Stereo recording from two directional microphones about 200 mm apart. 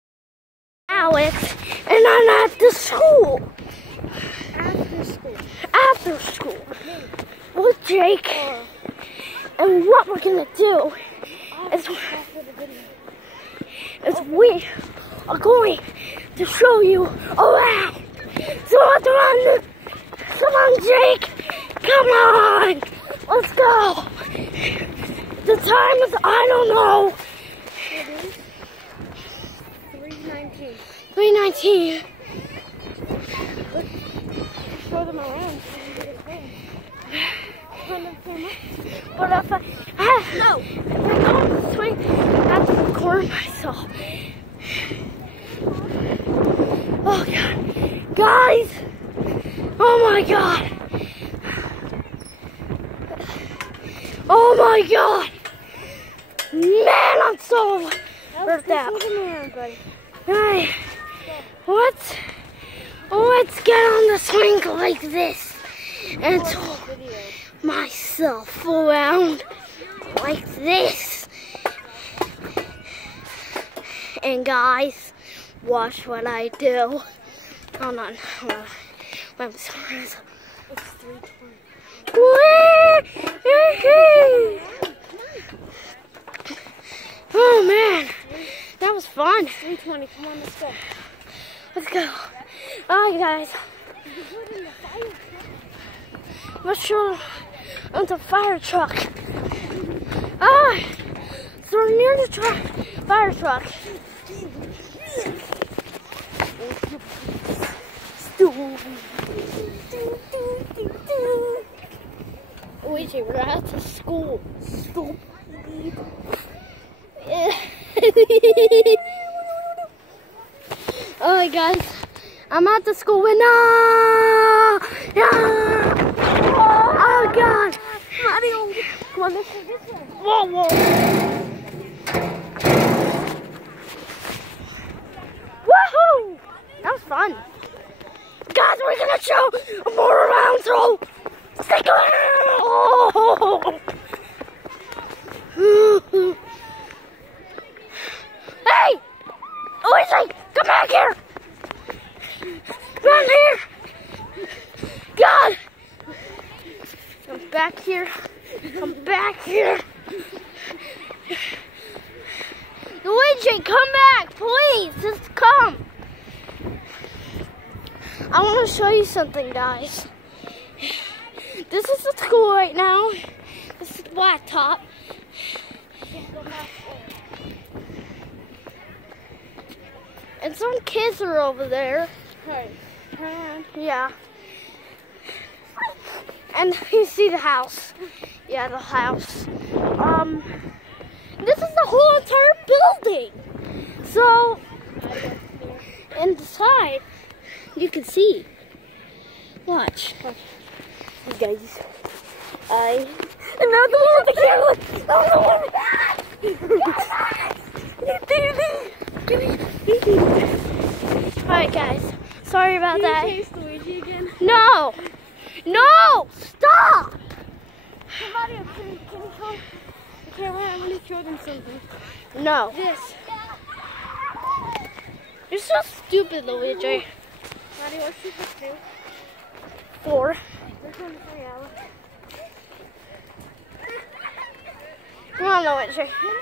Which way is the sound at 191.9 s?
25° left (ahead or behind).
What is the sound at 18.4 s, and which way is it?
Speech, 5° right (ahead or behind).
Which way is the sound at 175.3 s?
20° left (ahead or behind).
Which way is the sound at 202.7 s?
35° right (ahead or behind).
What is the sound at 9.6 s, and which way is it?
Speech, 15° right (ahead or behind).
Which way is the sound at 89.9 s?
45° left (ahead or behind).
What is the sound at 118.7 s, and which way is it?
A child's voice, 70° right (ahead or behind).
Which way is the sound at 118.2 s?
70° right (ahead or behind).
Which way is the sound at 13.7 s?
Centre (ahead or behind).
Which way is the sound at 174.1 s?
30° left (ahead or behind).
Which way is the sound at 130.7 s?
35° right (ahead or behind).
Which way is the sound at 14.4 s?
10° right (ahead or behind).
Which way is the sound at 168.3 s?
15° left (ahead or behind).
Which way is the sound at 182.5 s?
40° right (ahead or behind).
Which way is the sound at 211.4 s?
5° left (ahead or behind).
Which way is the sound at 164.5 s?
15° right (ahead or behind).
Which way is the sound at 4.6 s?
50° right (ahead or behind).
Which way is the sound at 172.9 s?
30° left (ahead or behind).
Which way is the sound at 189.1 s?
Centre (ahead or behind).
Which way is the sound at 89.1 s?
Centre (ahead or behind).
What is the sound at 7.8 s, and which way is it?
Speech, centre (ahead or behind).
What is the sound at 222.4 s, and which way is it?
Speech, 10° left (ahead or behind).